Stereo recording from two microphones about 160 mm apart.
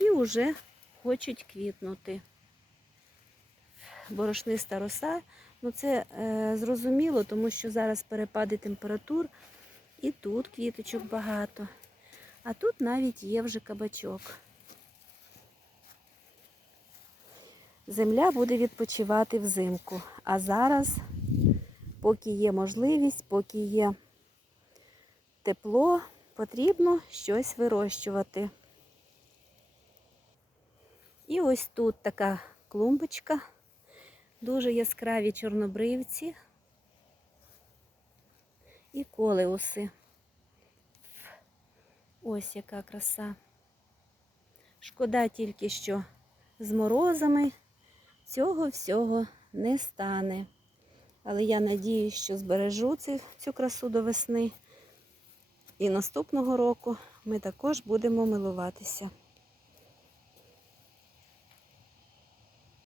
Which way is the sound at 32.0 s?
15° right (ahead or behind).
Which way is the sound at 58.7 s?
35° right (ahead or behind).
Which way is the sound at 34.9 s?
10° right (ahead or behind).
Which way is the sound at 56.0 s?
20° right (ahead or behind).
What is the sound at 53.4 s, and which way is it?
A woman's voice, 20° right (ahead or behind).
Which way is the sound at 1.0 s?
Centre (ahead or behind).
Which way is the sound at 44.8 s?
5° left (ahead or behind).